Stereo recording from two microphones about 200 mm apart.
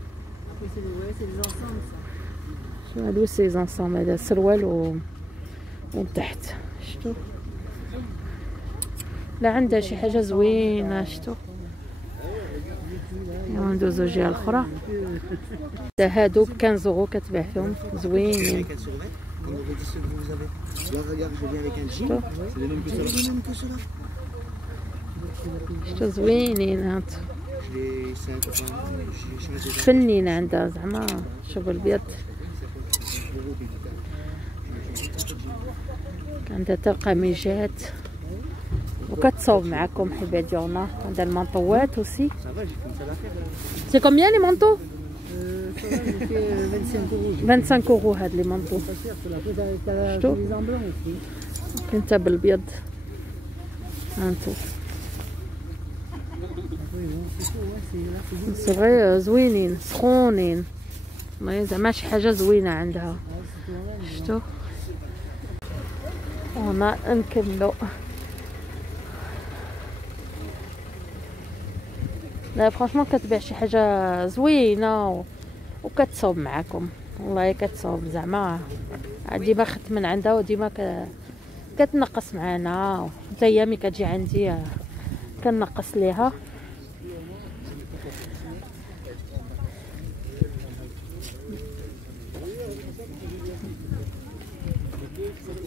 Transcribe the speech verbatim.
Après, c'est ouais, les ensembles, ça. شو هادو سي زونسوم هذا سروال و وتحت شفتوا لا عندها شي حاجه زوينه شفتوا ندوزو الجهه الاخرى حتى هادو ب خمسطاش يورو كتباع فيهم زوينين شفتوا زوينين هاد فنين عندها زعما شغل البيض عندها حتى القميجات وكتصاوب معكم حبايب ديالنا. عندها المانطوات اوسي. سي كومبيان لي مانطو؟ خمسة وعشرين اورو هاد لي مانطو. شفتو كاين حتى بالبيض هانتو صغير زوينين سخونين زعما شي حاجه زوينه عندها شفتو. هنا نكملو لا فرانشمون كتبيع شي حاجه زوينه وكتصاوب معكم والله كتصاوب زعما ديما خدت من عندها وديما ك... كتنقص معانا حتى هي ملي كتجي عندي كنقص ليها.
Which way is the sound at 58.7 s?
15° right (ahead or behind).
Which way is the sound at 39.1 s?
10° right (ahead or behind).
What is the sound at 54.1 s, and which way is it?
Speech, 5° right (ahead or behind).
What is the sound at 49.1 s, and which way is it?
Speech, 50° right (ahead or behind).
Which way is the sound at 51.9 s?
5° right (ahead or behind).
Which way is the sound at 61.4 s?
Centre (ahead or behind).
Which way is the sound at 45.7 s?
55° right (ahead or behind).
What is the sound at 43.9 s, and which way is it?
Speech, 20° right (ahead or behind).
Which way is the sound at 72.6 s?
Centre (ahead or behind).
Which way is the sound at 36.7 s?
5° right (ahead or behind).